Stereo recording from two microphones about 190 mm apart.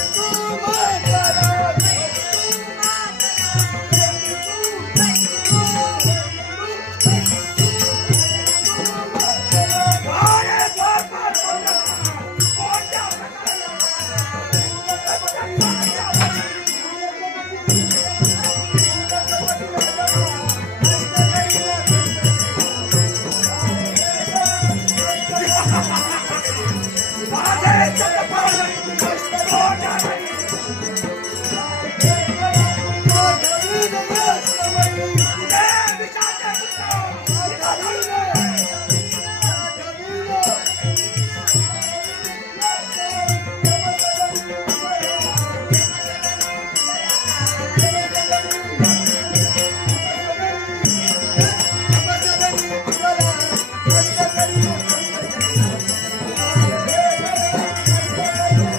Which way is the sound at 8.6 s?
10° right (ahead or behind).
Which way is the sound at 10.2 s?
15° left (ahead or behind).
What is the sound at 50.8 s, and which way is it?
Music, 10° right (ahead or behind).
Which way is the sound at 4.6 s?
10° right (ahead or behind).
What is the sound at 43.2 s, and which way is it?
Music, 10° right (ahead or behind).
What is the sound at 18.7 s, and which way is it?
Music, 10° right (ahead or behind).